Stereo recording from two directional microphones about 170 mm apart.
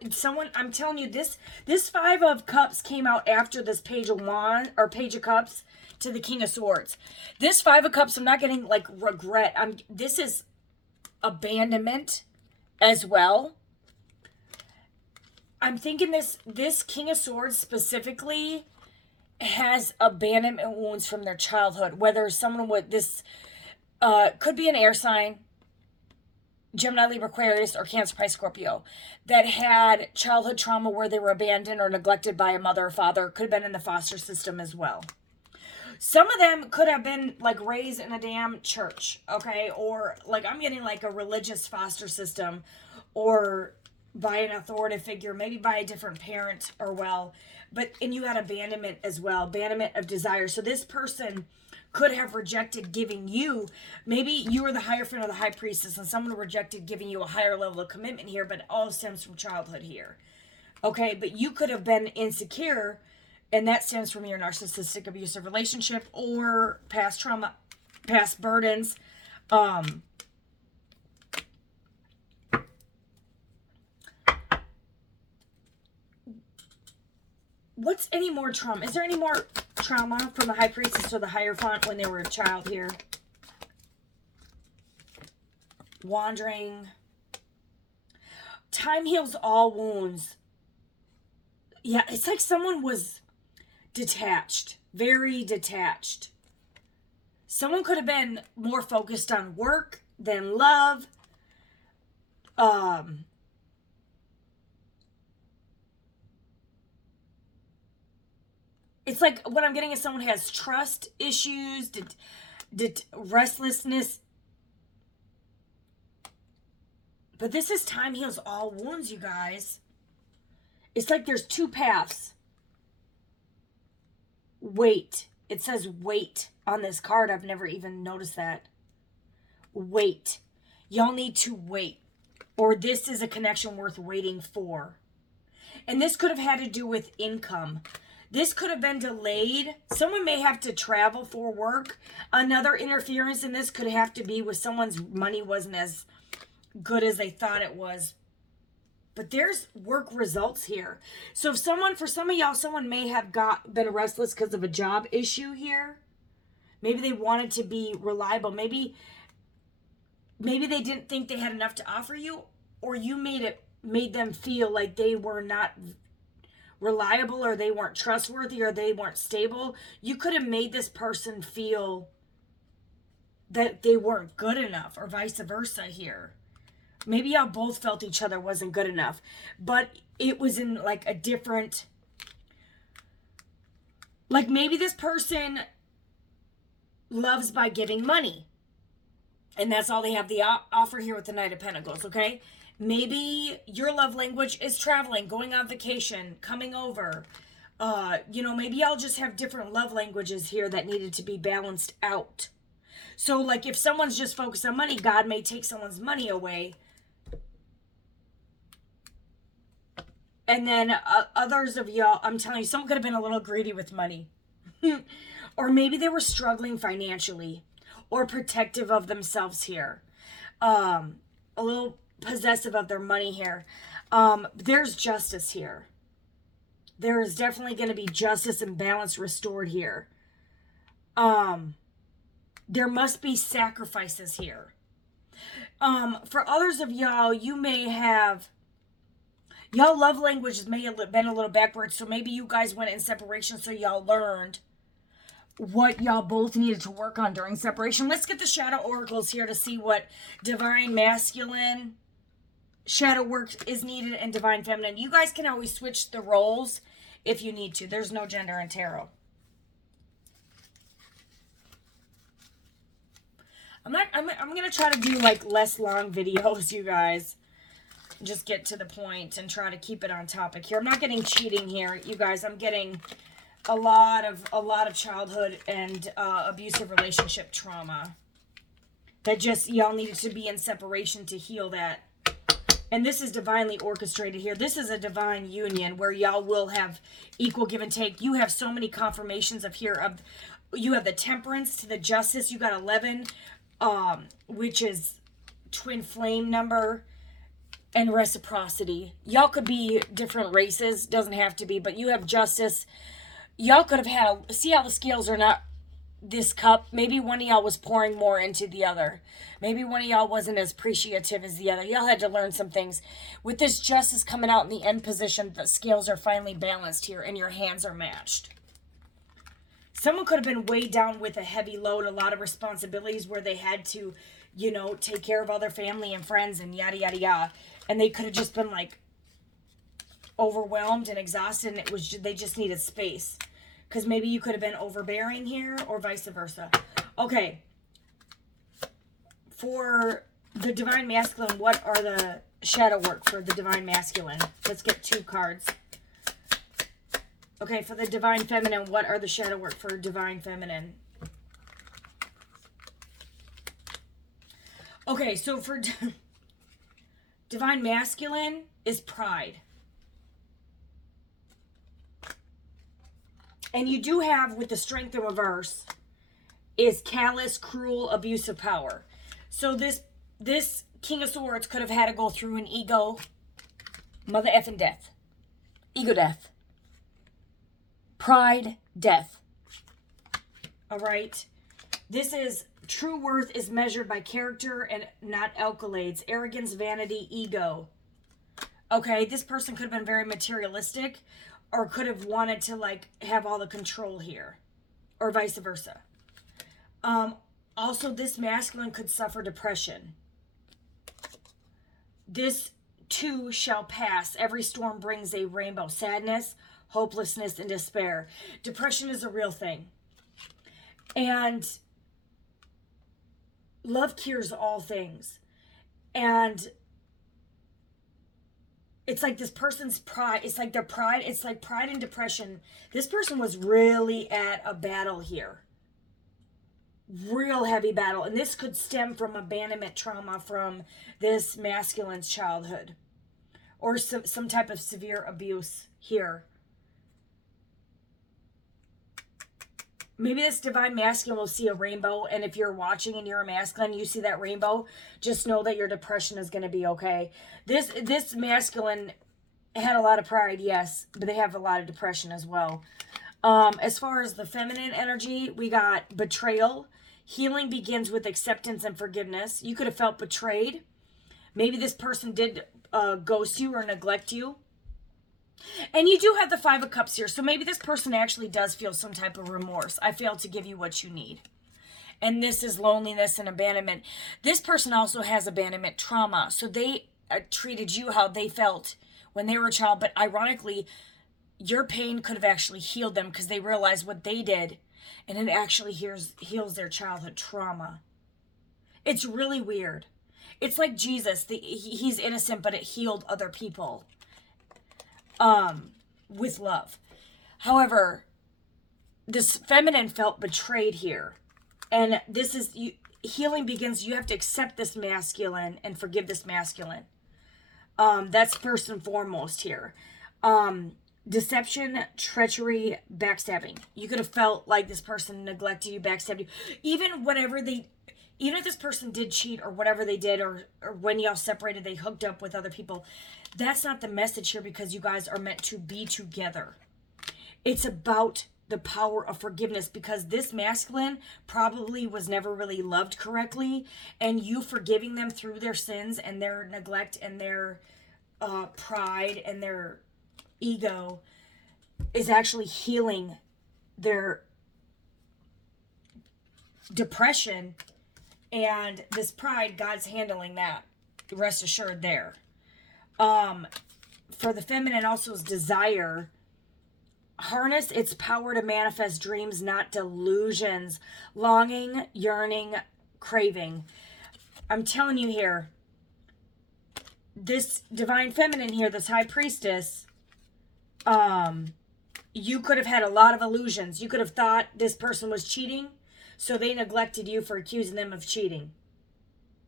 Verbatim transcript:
someone, I'm telling you, this this Five of Cups came out after this Page of Wands, or Page of Cups to the King of Swords. This Five of Cups, I'm not getting, like, regret. I'm. This is abandonment as well. I'm thinking this, this King of Swords specifically has abandonment wounds from their childhood. Whether someone with this, uh, could be an air sign, Gemini, Libra, Aquarius, or Cancer, Pisces, Scorpio, that had childhood trauma where they were abandoned or neglected by a mother or father. Could have been in the foster system as well. Some of them could have been, like, raised in a damn church, okay? Or, like, I'm getting, like, a religious foster system, or by an authoritative figure, maybe by a different parent or well. But, and you had abandonment as well, abandonment of desire. So this person could have rejected giving you, maybe you were the Hierophant or the High Priestess, and someone rejected giving you a higher level of commitment here, but it all stems from childhood here. Okay, but you could have been insecure, and that stems from your narcissistic abusive relationship or past trauma, past burdens. Um, what's any more trauma? Is there any more trauma from the High Priestess or the Hierophant when they were a child here? Wandering. Time heals all wounds. Yeah, it's like someone was detached, very detached. Someone could have been more focused on work than love. Um, it's like what I'm getting is someone has trust issues, de- de- restlessness. But this is time heals all wounds, you guys. It's like there's two paths. Wait. It says wait on this card. I've never even noticed that. Wait. Y'all need to wait. Or this is a connection worth waiting for. And this could have had to do with income. This could have been delayed. Someone may have to travel for work. Another interference in this could have to be with someone's money wasn't as good as they thought it was. But there's work results here. So if someone, for some of y'all, someone may have got been restless because of a job issue here. Maybe they wanted to be reliable. Maybe, maybe they didn't think they had enough to offer you, or you made it made them feel like they were not reliable, or they weren't trustworthy, or they weren't stable. You could have made this person feel that they weren't good enough, or vice versa here. Maybe y'all both felt each other wasn't good enough, but it was in like a different, like maybe this person loves by giving money, and that's all they have the offer here with the Knight of Pentacles, okay? Maybe your love language is traveling, going on vacation, coming over. Uh, you know, maybe y'all just have different love languages here that needed to be balanced out. So like if someone's just focused on money, God may take someone's money away. And then uh, others of y'all, I'm telling you, someone could have been a little greedy with money. Or maybe they were struggling financially, or protective of themselves here. Um, a little possessive of their money here. Um, there's justice here. There is definitely going to be justice and balance restored here. Um, there must be sacrifices here. Um, for others of y'all, you may have... Y'all love language may have been a little backwards, so maybe you guys went in separation so y'all learned what y'all both needed to work on during separation. Let's get the Shadow Oracles here to see what Divine Masculine shadow work is needed and Divine Feminine. You guys can always switch the roles if you need to. There's no gender in tarot. I'm not, I'm, I'm going to try to do like less long videos, you guys. Just get to the point and try to keep it on topic here. I'm not getting cheating here, you guys. I'm getting a lot of a lot of childhood and uh, abusive relationship trauma that just y'all needed to be in separation to heal that. And this is divinely orchestrated here. This is a divine union where y'all will have equal give and take. You have so many confirmations of here of you have the Temperance to the Justice. You got eleven, um, which is twin flame number. and reciprocity. Y'all could be different races, doesn't have to be, but you have justice. Y'all could have had, a, see how the scales are not this cup? Maybe one of y'all was pouring more into the other. Maybe one of y'all wasn't as appreciative as the other. Y'all had to learn some things. With this justice coming out in the end position, the scales are finally balanced here and your hands are matched. Someone could have been weighed down with a heavy load, a lot of responsibilities where they had to, you know, take care of other family and friends and yada, yada, yada. And they could have just been like overwhelmed and exhausted, and it was they just needed space. Because maybe you could have been overbearing here or vice versa. Okay. For the Divine Masculine, what are the shadow work for the Divine Masculine? Let's get two cards. Okay, for the Divine Feminine, what are the shadow work for Divine Feminine? Okay, so for Divine Masculine is pride. And you do have, with the Strength in reverse, is callous, cruel, abuse of power. So this this King of Swords could have had to go through an ego, mother effing death. Ego death. Pride, death. All right. This is, true worth is measured by character and not accolades. Arrogance, vanity, ego. Okay, this person could have been very materialistic, or could have wanted to, like, have all the control here. Or vice versa. Um, also, this masculine could suffer depression. This too shall pass. Every storm brings a rainbow. Sadness, hopelessness, and despair. Depression is a real thing. And love cures all things. And it's like this person's pride. It's like their pride. It's like pride and depression. This person was really at a battle here. Real heavy battle. And this could stem from abandonment trauma from this masculine's childhood. Or some, some type of severe abuse here. Maybe this Divine Masculine will see a rainbow, and if you're watching and you're a masculine, you see that rainbow, just know that your depression is going to be okay. This this masculine had a lot of pride, yes, but they have a lot of depression as well. Um, as far as the feminine energy, we got betrayal. Healing begins with acceptance and forgiveness. You could have felt betrayed. Maybe this person did uh, ghost you or neglect you. And you do have the Five of Cups here. So maybe this person actually does feel some type of remorse. I failed to give you what you need. And this is loneliness and abandonment. This person also has abandonment trauma. So they uh, treated you how they felt when they were a child. But ironically, your pain could have actually healed them because they realized what they did. And it actually heals, heals their childhood trauma. It's really weird. It's like Jesus. The, he, he's innocent, but it healed other people. Um, with love. However, this feminine felt betrayed here. And this is, you, healing begins, you have to accept this masculine and forgive this masculine. Um, that's first and foremost here. Um, deception, treachery, backstabbing. You could have felt like this person neglected you, backstabbed you. Even whatever they, even if this person did cheat or whatever they did, or, or when y'all separated, they hooked up with other people. That's not the message here, because you guys are meant to be together. It's about the power of forgiveness, because this masculine probably was never really loved correctly, and you forgiving them through their sins and their neglect and their uh, pride and their ego is actually healing their depression, and this pride, God's handling that. Rest assured there. Um, for the feminine also is desire. Harness its power to manifest dreams, not delusions. Longing, yearning, craving. I'm telling you here, this Divine Feminine here, this High Priestess, um, you could have had a lot of illusions. You could have thought this person was cheating, so they neglected you for accusing them of cheating.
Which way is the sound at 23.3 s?
35° left (ahead or behind).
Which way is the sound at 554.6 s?
35° left (ahead or behind).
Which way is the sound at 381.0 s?
35° left (ahead or behind).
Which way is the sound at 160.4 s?
35° left (ahead or behind).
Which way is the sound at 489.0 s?
35° left (ahead or behind).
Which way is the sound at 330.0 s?
20° left (ahead or behind).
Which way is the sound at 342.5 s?
30° left (ahead or behind).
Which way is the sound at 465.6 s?
30° left (ahead or behind).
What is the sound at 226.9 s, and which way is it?
A woman's voice, 35° left (ahead or behind).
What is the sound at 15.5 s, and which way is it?
Speech, 40° left (ahead or behind).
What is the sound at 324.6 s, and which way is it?
A woman's voice, 40° left (ahead or behind).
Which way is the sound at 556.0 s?
15° left (ahead or behind).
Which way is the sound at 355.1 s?
35° left (ahead or behind).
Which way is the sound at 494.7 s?
15° left (ahead or behind).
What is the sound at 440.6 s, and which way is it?
A woman's voice, 35° left (ahead or behind).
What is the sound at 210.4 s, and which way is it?
A woman's voice, 35° left (ahead or behind).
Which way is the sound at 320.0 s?
35° left (ahead or behind).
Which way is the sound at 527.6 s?
35° left (ahead or behind).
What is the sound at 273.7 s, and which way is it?
A woman's voice, 40° left (ahead or behind).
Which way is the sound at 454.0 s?
35° left (ahead or behind).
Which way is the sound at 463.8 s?
35° left (ahead or behind).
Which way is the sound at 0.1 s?
35° left (ahead or behind).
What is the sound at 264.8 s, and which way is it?
Speech, 10° left (ahead or behind).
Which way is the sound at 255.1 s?
40° left (ahead or behind).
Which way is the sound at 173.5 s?
35° left (ahead or behind).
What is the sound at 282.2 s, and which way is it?
Typing, centre (ahead or behind).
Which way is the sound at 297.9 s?
35° left (ahead or behind).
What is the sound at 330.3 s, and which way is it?
A woman's voice, 35° left (ahead or behind).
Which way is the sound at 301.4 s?
35° left (ahead or behind).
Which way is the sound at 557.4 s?
30° left (ahead or behind).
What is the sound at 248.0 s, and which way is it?
A man's voice, 25° left (ahead or behind).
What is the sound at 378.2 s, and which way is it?
Speech, 25° left (ahead or behind).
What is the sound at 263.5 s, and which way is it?
Speech, 40° left (ahead or behind).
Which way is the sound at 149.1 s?
40° left (ahead or behind).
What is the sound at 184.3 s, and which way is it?
Speech, 35° left (ahead or behind).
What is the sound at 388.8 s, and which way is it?
Speech, 35° left (ahead or behind).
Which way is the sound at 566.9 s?
35° left (ahead or behind).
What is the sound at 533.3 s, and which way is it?
A woman's voice, 35° left (ahead or behind).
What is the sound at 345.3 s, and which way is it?
A woman's voice, 40° left (ahead or behind).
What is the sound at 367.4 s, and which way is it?
A woman's voice, 35° left (ahead or behind).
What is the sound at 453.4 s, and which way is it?
Speech, 25° left (ahead or behind).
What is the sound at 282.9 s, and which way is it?
Speech, 35° left (ahead or behind).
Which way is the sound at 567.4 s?
35° left (ahead or behind).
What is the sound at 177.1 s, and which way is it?
Speech, 35° left (ahead or behind).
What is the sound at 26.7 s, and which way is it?
Speech, 35° left (ahead or behind).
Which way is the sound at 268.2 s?
35° left (ahead or behind).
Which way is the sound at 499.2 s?
30° left (ahead or behind).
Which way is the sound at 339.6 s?
35° left (ahead or behind).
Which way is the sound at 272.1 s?
40° left (ahead or behind).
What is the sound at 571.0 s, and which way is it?
A woman's voice, 25° left (ahead or behind).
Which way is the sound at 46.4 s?
40° left (ahead or behind).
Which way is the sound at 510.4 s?
25° left (ahead or behind).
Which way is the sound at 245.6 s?
25° left (ahead or behind).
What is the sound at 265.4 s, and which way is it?
A woman's voice, 35° left (ahead or behind).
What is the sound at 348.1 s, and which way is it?
Speech, 35° left (ahead or behind).